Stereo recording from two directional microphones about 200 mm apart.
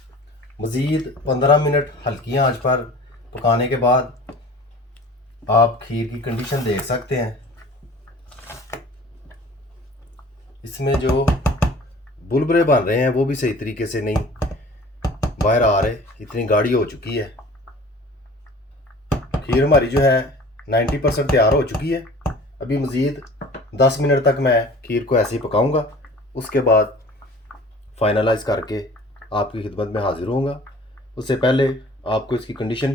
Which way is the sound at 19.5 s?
55° left (ahead or behind).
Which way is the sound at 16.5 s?
45° left (ahead or behind).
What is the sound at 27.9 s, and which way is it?
Speech, 30° left (ahead or behind).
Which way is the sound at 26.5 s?
50° left (ahead or behind).